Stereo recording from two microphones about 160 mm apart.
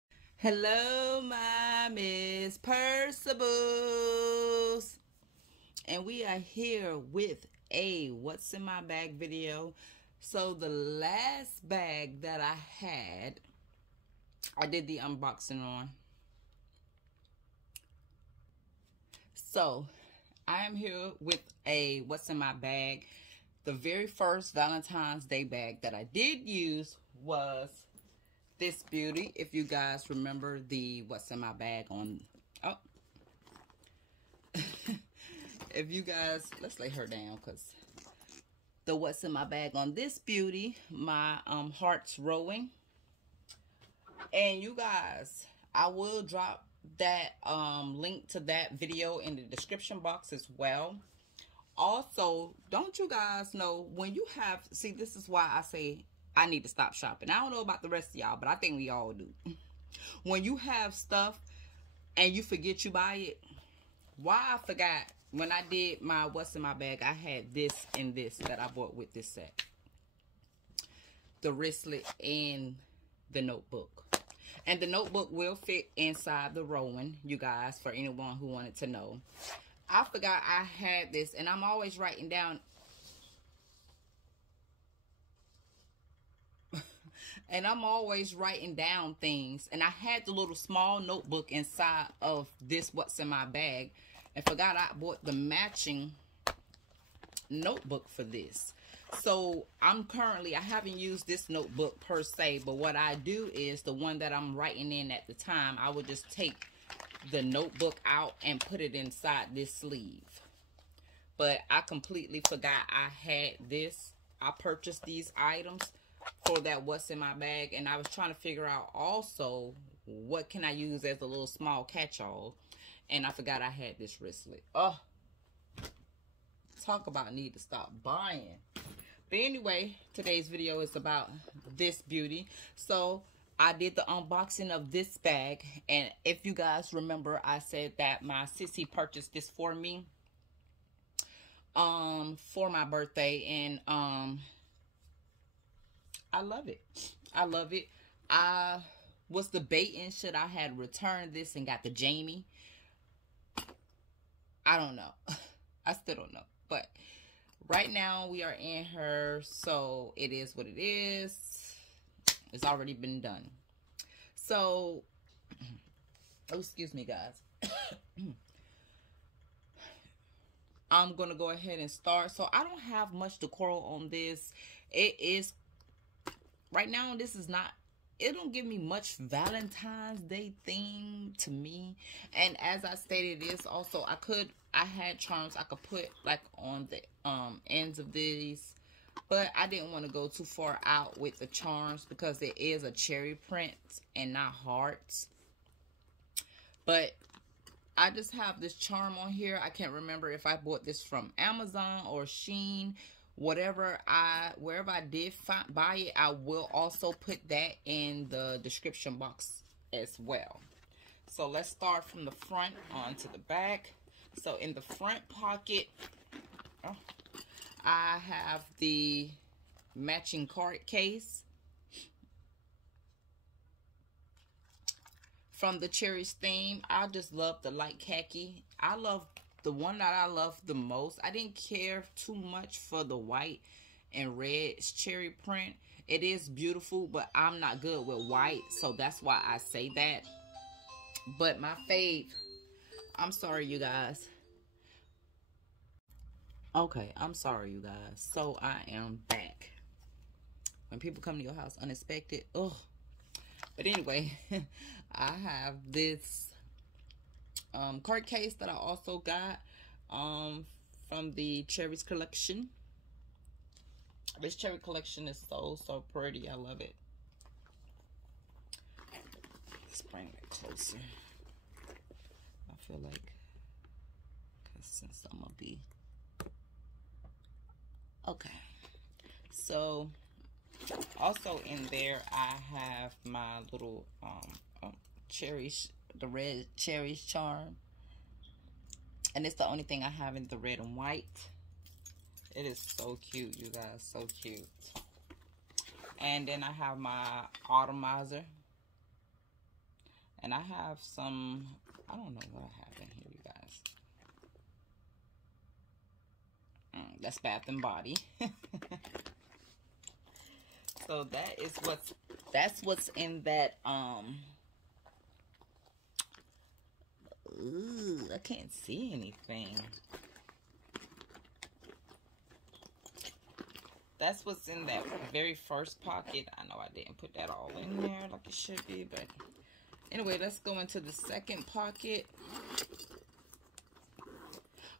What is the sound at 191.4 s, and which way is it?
Speech, 65° right (ahead or behind).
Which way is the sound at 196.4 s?
55° right (ahead or behind).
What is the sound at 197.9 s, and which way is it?
Speech, 60° right (ahead or behind).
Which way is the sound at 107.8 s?
55° right (ahead or behind).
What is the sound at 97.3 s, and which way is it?
Chopping, 55° right (ahead or behind).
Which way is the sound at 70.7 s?
60° right (ahead or behind).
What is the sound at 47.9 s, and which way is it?
Speech, 50° right (ahead or behind).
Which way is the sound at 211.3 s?
45° right (ahead or behind).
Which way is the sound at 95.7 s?
55° right (ahead or behind).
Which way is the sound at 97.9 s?
55° right (ahead or behind).